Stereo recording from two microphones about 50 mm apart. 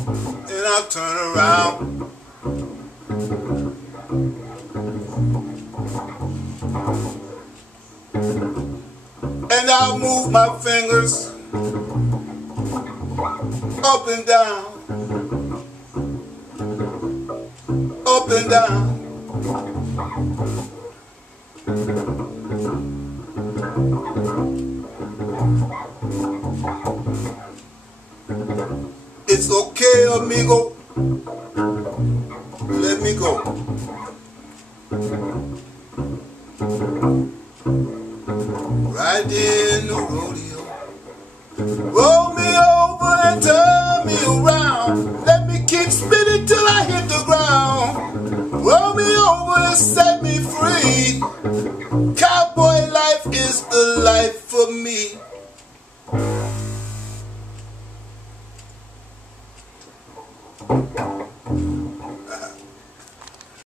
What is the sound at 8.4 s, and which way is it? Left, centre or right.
Music, centre.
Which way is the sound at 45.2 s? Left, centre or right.
Left.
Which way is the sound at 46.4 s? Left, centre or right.
Left.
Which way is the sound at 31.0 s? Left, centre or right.
Centre.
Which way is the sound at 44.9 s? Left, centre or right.
Centre.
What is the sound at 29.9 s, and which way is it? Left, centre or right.
Music, left.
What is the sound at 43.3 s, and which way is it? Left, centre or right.
Music, centre.